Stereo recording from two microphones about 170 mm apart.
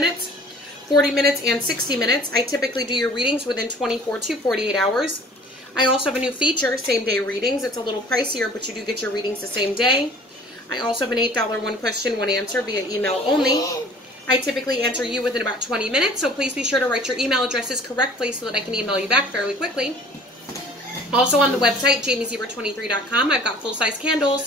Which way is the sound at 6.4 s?
25° left (ahead or behind).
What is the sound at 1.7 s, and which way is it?
Speech, 25° left (ahead or behind).